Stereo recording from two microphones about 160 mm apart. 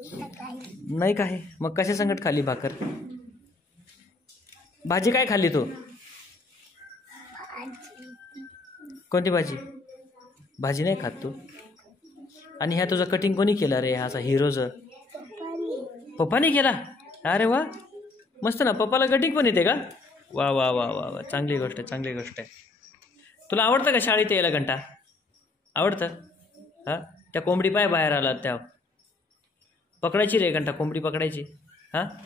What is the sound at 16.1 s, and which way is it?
A man's voice, 10° left (ahead or behind).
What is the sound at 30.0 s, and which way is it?
A man's voice, 10° left (ahead or behind).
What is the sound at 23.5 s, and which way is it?
A man's voice, 10° left (ahead or behind).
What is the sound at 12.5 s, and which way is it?
Speech, 20° left (ahead or behind).